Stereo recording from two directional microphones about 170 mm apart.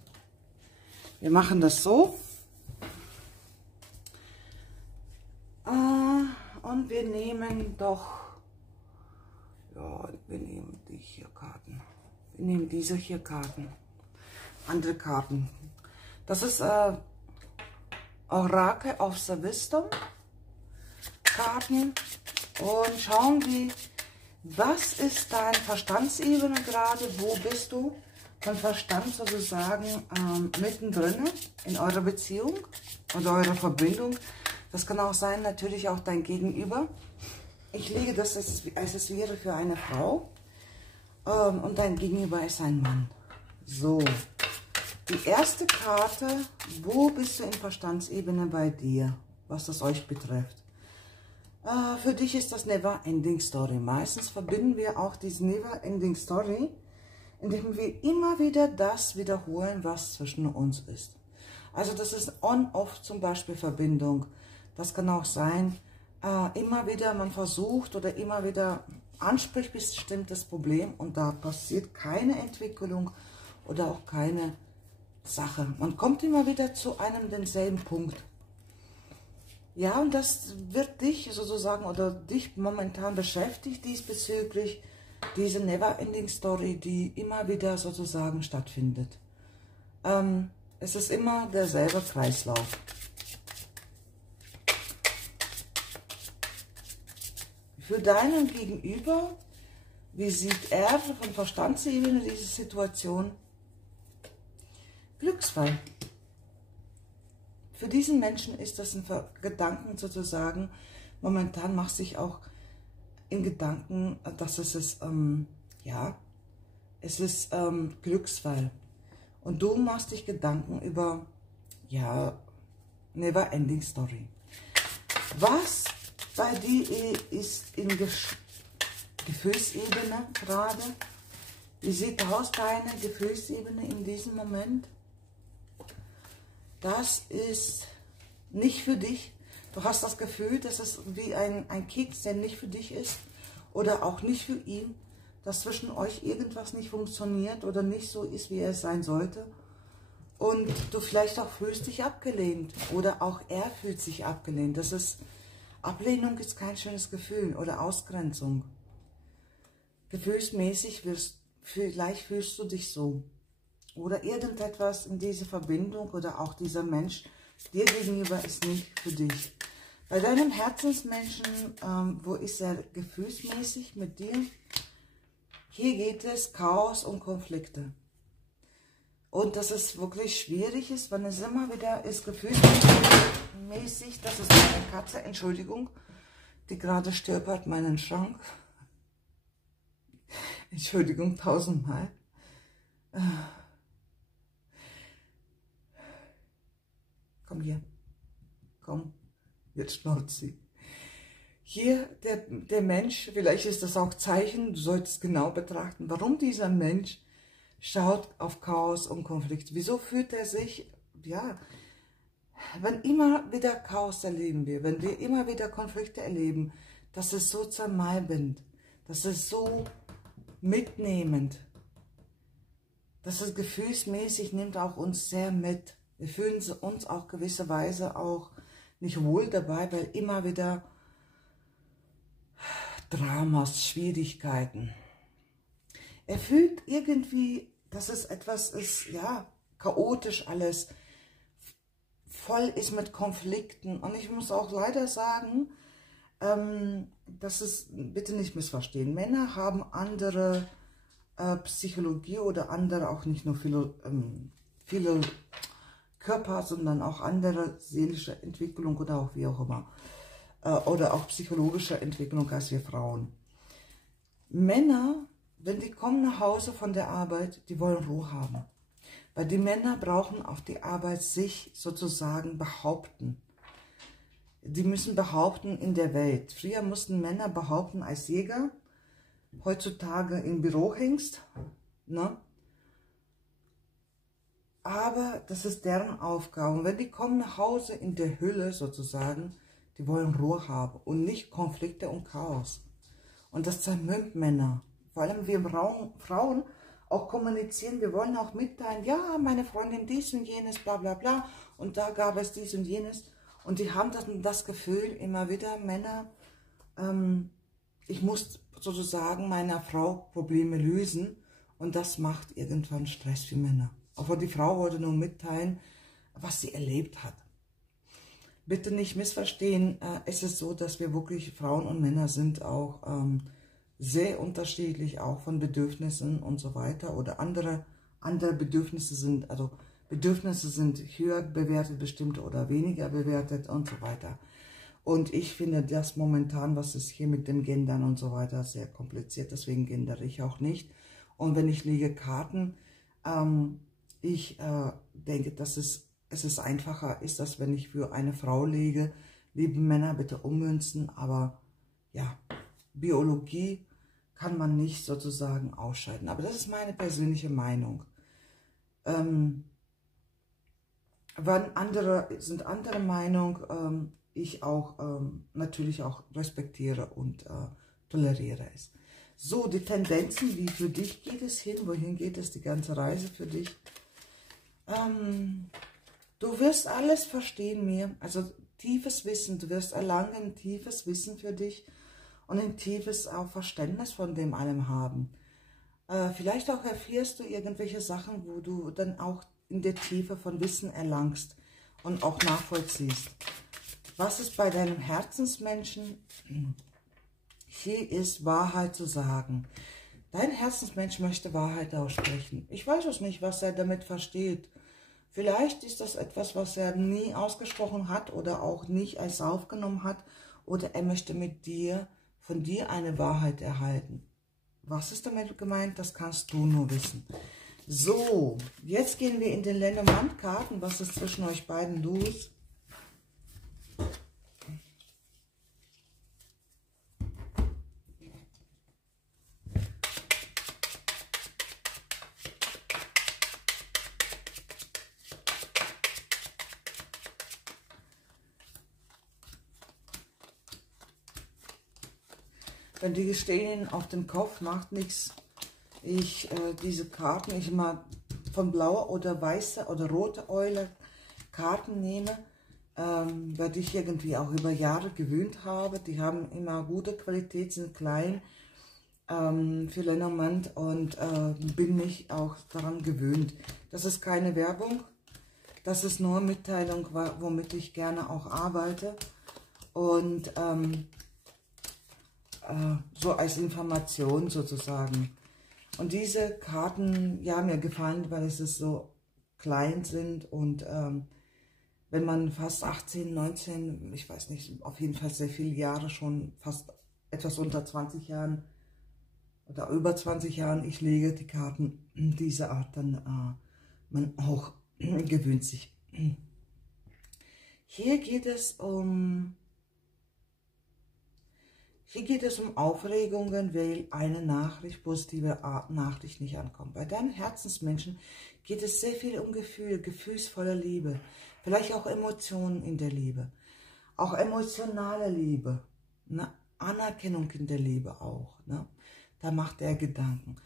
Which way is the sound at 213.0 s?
30° left (ahead or behind).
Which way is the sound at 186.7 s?
20° left (ahead or behind).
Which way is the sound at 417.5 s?
35° left (ahead or behind).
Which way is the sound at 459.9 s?
30° left (ahead or behind).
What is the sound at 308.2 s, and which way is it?
Speech, 35° left (ahead or behind).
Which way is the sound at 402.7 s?
40° left (ahead or behind).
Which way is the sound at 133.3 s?
20° left (ahead or behind).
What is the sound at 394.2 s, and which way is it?
Speech, 35° left (ahead or behind).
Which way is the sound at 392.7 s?
5° right (ahead or behind).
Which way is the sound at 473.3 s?
35° left (ahead or behind).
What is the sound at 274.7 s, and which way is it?
Speech, 30° left (ahead or behind).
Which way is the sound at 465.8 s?
35° left (ahead or behind).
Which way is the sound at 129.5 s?
25° left (ahead or behind).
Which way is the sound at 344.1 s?
30° left (ahead or behind).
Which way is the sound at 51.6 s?
30° left (ahead or behind).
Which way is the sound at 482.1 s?
35° left (ahead or behind).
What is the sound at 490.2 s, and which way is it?
Speech, 35° left (ahead or behind).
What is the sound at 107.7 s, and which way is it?
A woman's voice, 35° left (ahead or behind).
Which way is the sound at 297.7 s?
25° left (ahead or behind).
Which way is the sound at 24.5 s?
5° left (ahead or behind).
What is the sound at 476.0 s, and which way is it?
Speech, 35° left (ahead or behind).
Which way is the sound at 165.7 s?
20° left (ahead or behind).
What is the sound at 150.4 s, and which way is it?
Speech, 30° left (ahead or behind).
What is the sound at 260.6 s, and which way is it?
Speech, 30° left (ahead or behind).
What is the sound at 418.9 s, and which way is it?
Speech, 40° left (ahead or behind).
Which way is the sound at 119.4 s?
30° left (ahead or behind).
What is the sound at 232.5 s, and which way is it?
Speech, 35° left (ahead or behind).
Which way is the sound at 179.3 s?
35° left (ahead or behind).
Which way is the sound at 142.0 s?
30° left (ahead or behind).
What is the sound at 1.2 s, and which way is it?
Speech, 30° right (ahead or behind).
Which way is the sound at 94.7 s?
Centre (ahead or behind).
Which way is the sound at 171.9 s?
20° left (ahead or behind).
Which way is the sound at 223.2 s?
30° left (ahead or behind).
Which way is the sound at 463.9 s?
30° left (ahead or behind).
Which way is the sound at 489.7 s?
25° left (ahead or behind).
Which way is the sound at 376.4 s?
35° left (ahead or behind).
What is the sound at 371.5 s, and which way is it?
Speech, 30° left (ahead or behind).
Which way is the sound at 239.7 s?
30° left (ahead or behind).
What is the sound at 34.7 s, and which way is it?
A woman's voice, 15° left (ahead or behind).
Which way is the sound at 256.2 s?
20° left (ahead or behind).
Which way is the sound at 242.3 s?
30° left (ahead or behind).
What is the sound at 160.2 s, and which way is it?
Speech, 30° left (ahead or behind).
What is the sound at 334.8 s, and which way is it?
Speech, 40° left (ahead or behind).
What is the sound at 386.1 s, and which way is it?
Speech, 35° left (ahead or behind).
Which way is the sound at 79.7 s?
25° left (ahead or behind).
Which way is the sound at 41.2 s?
30° left (ahead or behind).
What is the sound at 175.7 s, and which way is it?
Speech, 30° left (ahead or behind).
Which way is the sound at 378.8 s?
35° left (ahead or behind).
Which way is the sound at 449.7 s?
35° left (ahead or behind).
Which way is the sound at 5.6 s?
35° left (ahead or behind).